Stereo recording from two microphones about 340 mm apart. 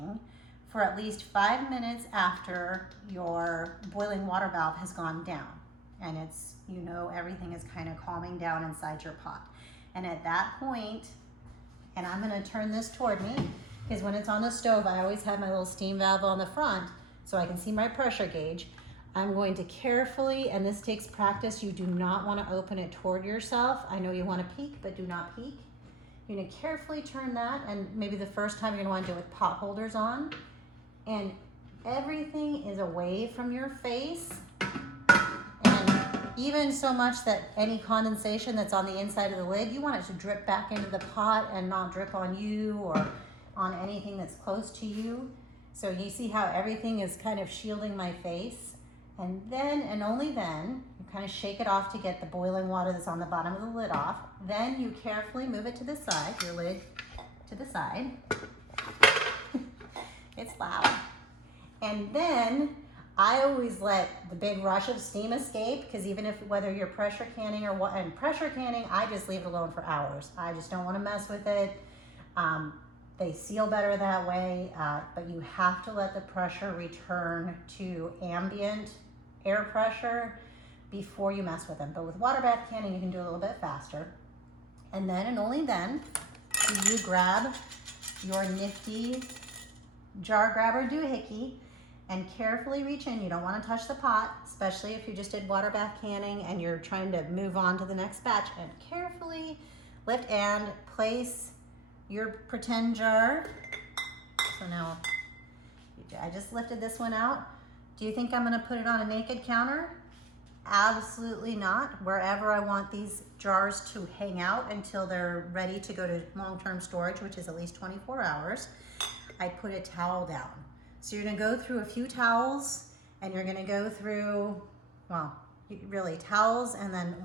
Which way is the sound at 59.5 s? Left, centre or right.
Centre.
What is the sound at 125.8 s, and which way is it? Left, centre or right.
A woman's voice, centre.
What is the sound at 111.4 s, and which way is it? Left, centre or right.
A woman's voice, centre.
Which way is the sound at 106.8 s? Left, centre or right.
Centre.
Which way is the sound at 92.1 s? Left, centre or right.
Centre.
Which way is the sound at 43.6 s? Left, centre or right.
Centre.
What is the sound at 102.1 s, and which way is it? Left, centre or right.
A woman's voice, centre.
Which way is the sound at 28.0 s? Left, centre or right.
Centre.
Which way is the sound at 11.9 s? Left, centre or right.
Centre.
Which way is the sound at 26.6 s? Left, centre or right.
Centre.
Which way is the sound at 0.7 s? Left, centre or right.
Centre.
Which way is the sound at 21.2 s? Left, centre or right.
Centre.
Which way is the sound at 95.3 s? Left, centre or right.
Centre.